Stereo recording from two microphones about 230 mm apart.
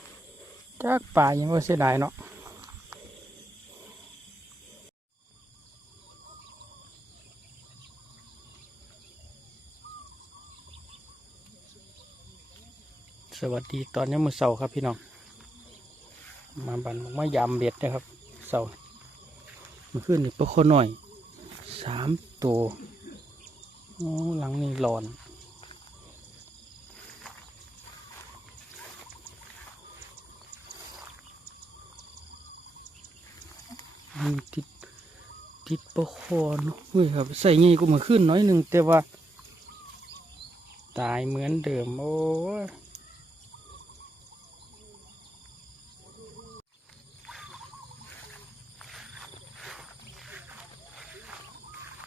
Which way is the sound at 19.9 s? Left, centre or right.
Centre.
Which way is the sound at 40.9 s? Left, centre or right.
Centre.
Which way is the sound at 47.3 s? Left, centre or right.
Centre.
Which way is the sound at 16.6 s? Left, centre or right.
Centre.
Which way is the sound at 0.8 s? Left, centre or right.
Centre.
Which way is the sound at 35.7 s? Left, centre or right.
Centre.